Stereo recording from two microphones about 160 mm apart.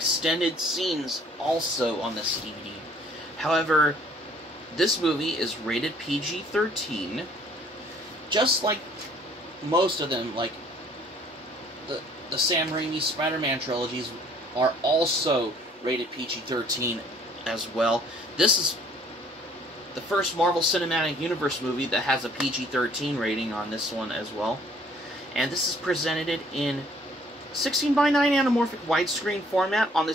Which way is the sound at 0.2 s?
Centre (ahead or behind).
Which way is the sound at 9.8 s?
30° right (ahead or behind).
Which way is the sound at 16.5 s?
25° right (ahead or behind).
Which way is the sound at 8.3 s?
30° right (ahead or behind).